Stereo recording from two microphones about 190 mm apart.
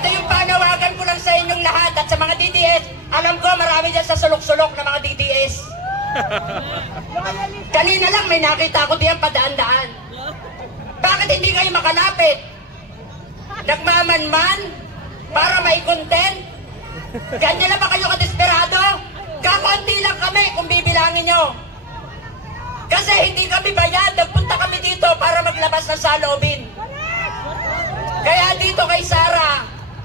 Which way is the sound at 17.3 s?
10° right (ahead or behind).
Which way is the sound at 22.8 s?
15° right (ahead or behind).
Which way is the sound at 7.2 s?
15° right (ahead or behind).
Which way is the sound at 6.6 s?
35° right (ahead or behind).